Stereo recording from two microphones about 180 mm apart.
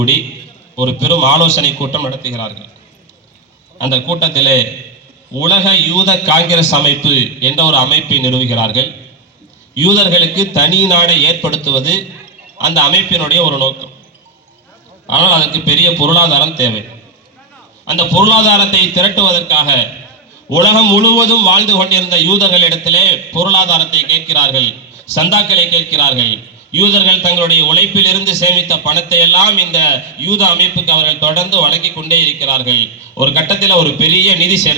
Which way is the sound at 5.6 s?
20° right (ahead or behind).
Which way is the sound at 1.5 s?
20° right (ahead or behind).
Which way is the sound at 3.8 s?
20° right (ahead or behind).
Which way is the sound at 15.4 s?
20° right (ahead or behind).